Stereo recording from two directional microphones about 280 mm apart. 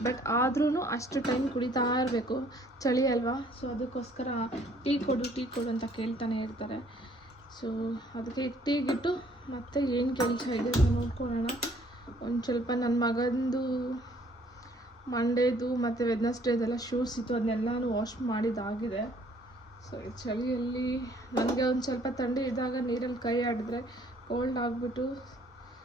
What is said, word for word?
But ಆದ್ರೂ ಅಷ್ಟು time ಕುಡಿತಾ ಇರಬೇಕು, ಚಳಿ ಅಲ್ವಾ. ಸೊ ಅದಕ್ಕೋಸ್ಕರ ಟೀ ಕೊಡು ಟೀ ಕೊಡು ಅಂತ ಕೇಳ್ತಾನೆ ಇರ್ತಾರೆ. ಸೊ ಅದಕ್ಕೆ ಟೀಗಿಟ್ಟು ಮತ್ತೆ ಏನು ಕೆಲಸ ಇದೆ ಅಂತ ನೋಡ್ಕೊಳ್ಳೋಣ. ಒಂದು ಸ್ವಲ್ಪ ನನ್ನ ಮಗಂದು ಮಂಡೇದು ಮತ್ತು ವೆಡ್ನೆಸ್ಡೇದೆಲ್ಲ ಶೂಸ್ ಇತ್ತು, ಅದನ್ನೆಲ್ಲನೂ ವಾಶ್ ಮಾಡಿದ್ದಾಗಿದೆ. ಸೊ ಈ ಚಳಿಯಲ್ಲಿ ನನಗೆ ಒಂದು ಸ್ವಲ್ಪ ಥಂಡಿ ಇದ್ದಾಗ ನೀರಲ್ಲಿ ಕೈ ಆಡಿದ್ರೆ ಕೋಲ್ಡ್ ಆಗಿಬಿಟ್ಟು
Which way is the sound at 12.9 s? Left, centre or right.
Centre.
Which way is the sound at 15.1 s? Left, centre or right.
Centre.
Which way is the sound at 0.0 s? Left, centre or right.
Centre.